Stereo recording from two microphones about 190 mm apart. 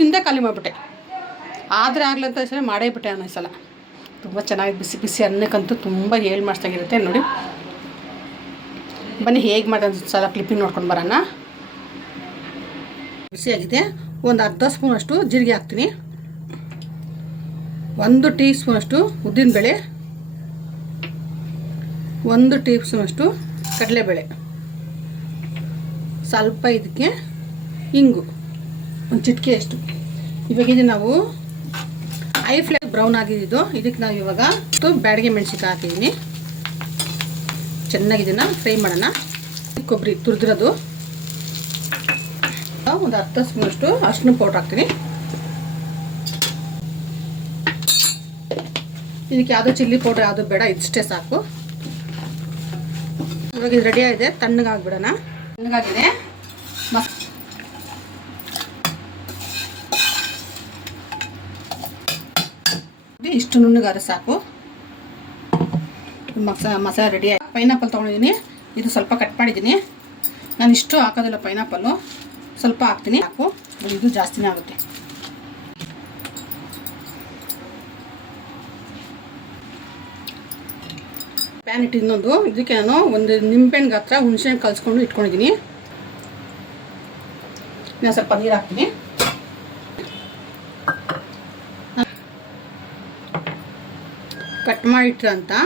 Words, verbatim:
ಹಿಂದೆ ಖಾಲಿ ಮಾಡಿಬಿಟ್ಟೆ. ಆದರೆ ಆಗ್ಲಂತ ಸಲ ಮಾಡೇ ಬಿಟ್ಟೆ ಅನ್ನೋ ಸಲ. ತುಂಬ ಚೆನ್ನಾಗಿ ಬಿಸಿ ಬಿಸಿ ಅನ್ನಕ್ಕಂತೂ ತುಂಬ ಹೇಳಿ ಮಾಡ್ತಾಗಿರುತ್ತೆ ನೋಡಿ. ಬನ್ನಿ ಹೇಗೆ ಮಾಡೋದು ಸಲ ಕ್ಲಿಪ್ಪಿಂಗ್ ನೋಡ್ಕೊಂಡು ಬರೋಣ. ಬಿಸಿಯಾಗಿದೆ. ಒಂದು ಅರ್ಧ ಸ್ಪೂನಷ್ಟು ಜೀರಿಗೆ ಹಾಕ್ತೀನಿ, ಒಂದು ಟೀ ಸ್ಪೂನಷ್ಟು ಉದ್ದಿನಬೇಳೆ, ಒಂದು ಟೀ ಸ್ಪೂನಷ್ಟು ಕಡಲೆಬೇಳೆ, ಸ್ವಲ್ಪ ಇದಕ್ಕೆ ಇಂಗು ಒಂದು ಚಿಟಿಕೆ ಅಷ್ಟು. ಇವಾಗ ಇದು ನಾವು ಐ ಫ್ಲೇಮ್ ಬ್ರೌನ್ ಆಗಿದ್ದು. ಇದಕ್ಕೆ ನಾವು ಇವಾಗ ಬ್ಯಾಡಿಗೆ ಮೆಣಸಿನ್ಕಾಯಿ ಹಾಕಿದ್ದೀನಿ. ಚೆನ್ನಾಗಿ ಇದನ್ನು ಫ್ರೈ ಮಾಡೋಣ. ಕೊಬ್ಬರಿ ತುರಿದಿರೋದು, ಒಂದು ಹತ್ತು ಸ್ಪೂನಷ್ಟು ಅರಿಶಿನ ಪೌಡ್ರ್ ಹಾಕ್ತೀನಿ. ಇದಕ್ಕೆ ಯಾವುದೋ ಚಿಲ್ಲಿ ಪೌಡ್ರ್ ಯಾವುದೂ ಬೇಡ, ಇಷ್ಟೇ ಸಾಕು. ಇವಾಗ ಇದು ರೆಡಿ ಆಗಿದೆ, ತಣ್ಣಗಾಗ್ಬಿಡೋಣ. ತಣ್ಣಗಾಗಿದೆ. ಮಸ್ ಇಷ್ಟು ನುಣ್ಣಗಾದ್ರೆ ಸಾಕು. ಮಸ ಮಸಾಲೆ ರೆಡಿ ಆಗಿ ಪೈನಾಪಲ್ ತೊಗೊಂಡಿದ್ದೀನಿ. ಇದು ಸ್ವಲ್ಪ ಕಟ್ ಮಾಡಿದ್ದೀನಿ. ನಾನು ಇಷ್ಟು ಹಾಕೋದಿಲ್ಲ, ಪೈನಾಪಲ್ಲು ಸ್ವಲ್ಪ ಹಾಕ್ತೀನಿ. ಸಾಕು, ಇದು ಜಾಸ್ತಿನೇ ಆಗುತ್ತೆ. ಪ್ಯಾನ್ ಇಟ್ಟು ಇನ್ನೊಂದು ಇದಕ್ಕೆ ನಾನು ಒಂದು ನಿಂಬೆಹಣ್ಣು ಗಾತ್ರ ಹುಣಸೆಹಣ್ಣು ಕಲಿಸ್ಕೊಂಡು ಇಟ್ಕೊಂಡಿದ್ದೀನಿ. ನಾನು ಸ್ವಲ್ಪ ನೀರು ಹಾಕ್ತೀನಿ. ಕಟ್ ಮಾಡಿಟ್ರಂತ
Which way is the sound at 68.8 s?
60° left (ahead or behind).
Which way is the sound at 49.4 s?
55° right (ahead or behind).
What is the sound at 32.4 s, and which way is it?
Speech, 65° right (ahead or behind).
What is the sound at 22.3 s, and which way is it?
A woman's voice, 65° right (ahead or behind).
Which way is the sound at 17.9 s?
65° right (ahead or behind).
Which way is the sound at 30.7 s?
65° right (ahead or behind).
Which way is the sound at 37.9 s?
65° right (ahead or behind).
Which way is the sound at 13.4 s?
65° right (ahead or behind).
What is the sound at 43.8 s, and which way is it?
Speech, 60° right (ahead or behind).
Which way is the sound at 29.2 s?
65° right (ahead or behind).